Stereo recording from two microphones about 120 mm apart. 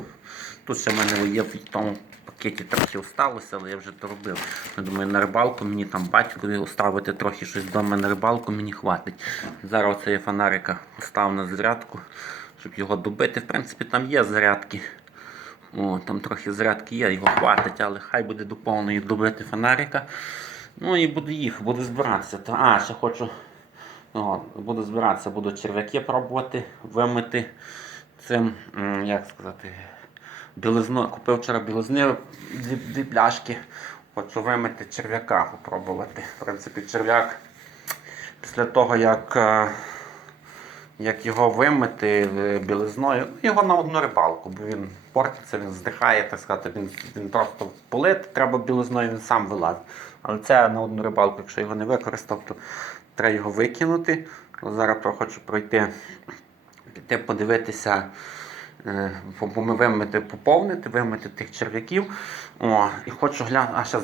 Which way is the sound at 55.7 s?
Centre (ahead or behind).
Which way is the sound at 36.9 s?
5° right (ahead or behind).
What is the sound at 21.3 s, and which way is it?
Speech, centre (ahead or behind).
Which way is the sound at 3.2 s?
5° right (ahead or behind).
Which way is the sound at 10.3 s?
10° right (ahead or behind).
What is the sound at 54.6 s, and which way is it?
Speech, 5° right (ahead or behind).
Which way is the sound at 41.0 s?
5° right (ahead or behind).